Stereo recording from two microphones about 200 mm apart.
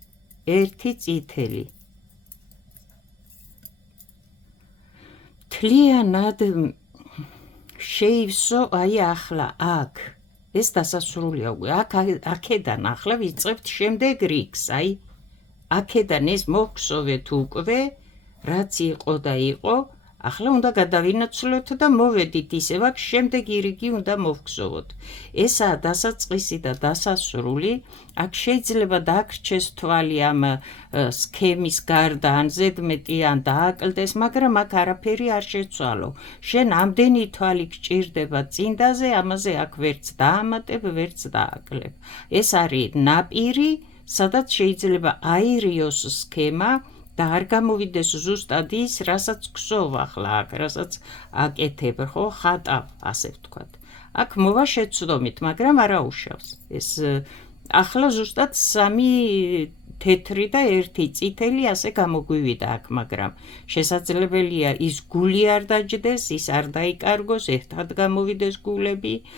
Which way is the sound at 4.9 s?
30° left (ahead or behind).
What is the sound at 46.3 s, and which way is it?
Speech, 30° left (ahead or behind).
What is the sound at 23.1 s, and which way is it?
Speech, 30° left (ahead or behind).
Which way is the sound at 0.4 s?
30° left (ahead or behind).